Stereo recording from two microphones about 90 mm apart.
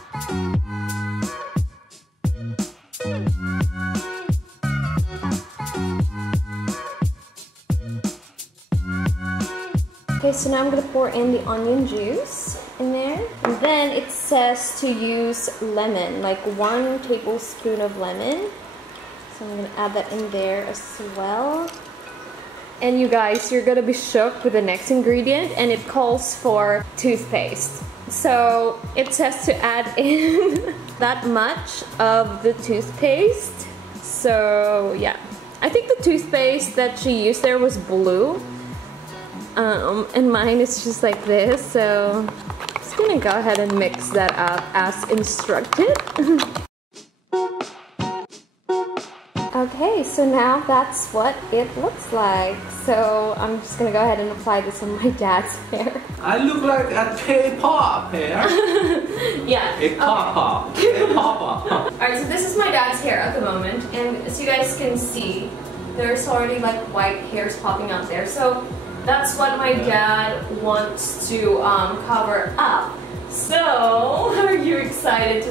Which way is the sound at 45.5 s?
15° right (ahead or behind).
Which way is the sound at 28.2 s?
35° right (ahead or behind).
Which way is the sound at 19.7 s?
50° left (ahead or behind).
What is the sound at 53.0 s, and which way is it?
Music, 45° left (ahead or behind).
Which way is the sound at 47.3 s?
Centre (ahead or behind).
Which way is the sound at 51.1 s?
35° left (ahead or behind).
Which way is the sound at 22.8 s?
20° right (ahead or behind).